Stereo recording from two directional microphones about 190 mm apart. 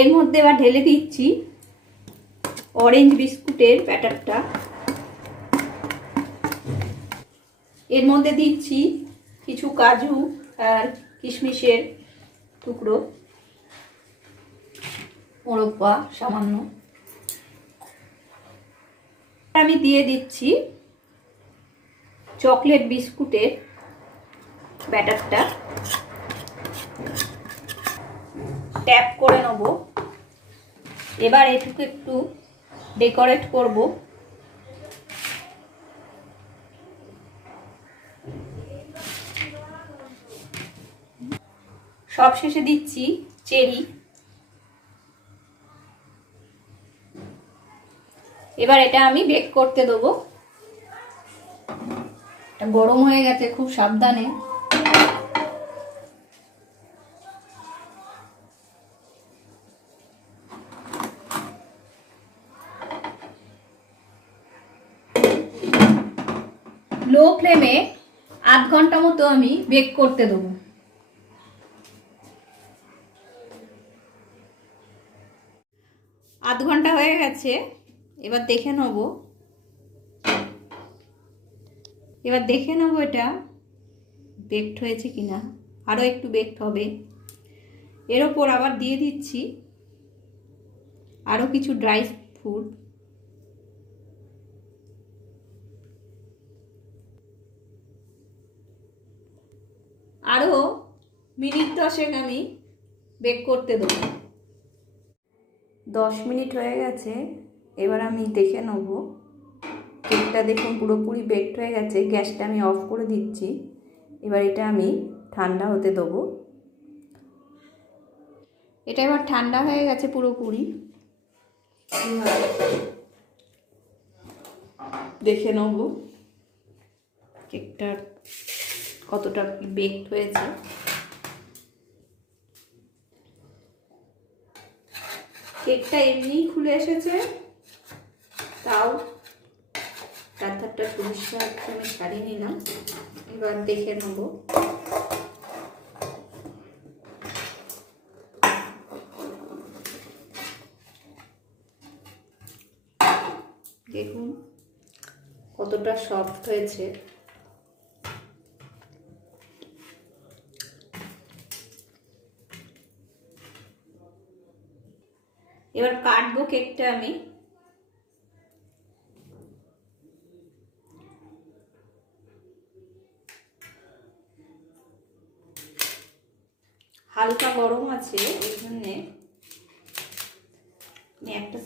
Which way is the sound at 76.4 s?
45° left (ahead or behind).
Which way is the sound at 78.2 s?
45° left (ahead or behind).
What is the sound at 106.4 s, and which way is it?
A woman's voice, 10° left (ahead or behind).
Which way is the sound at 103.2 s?
45° left (ahead or behind).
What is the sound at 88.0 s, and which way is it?
A woman's voice, 45° left (ahead or behind).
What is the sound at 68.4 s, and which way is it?
A woman's voice, 45° right (ahead or behind).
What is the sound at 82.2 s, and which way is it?
A woman's voice, 45° left (ahead or behind).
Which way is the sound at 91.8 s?
40° left (ahead or behind).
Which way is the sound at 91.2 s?
40° left (ahead or behind).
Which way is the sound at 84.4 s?
40° left (ahead or behind).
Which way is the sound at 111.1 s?
15° left (ahead or behind).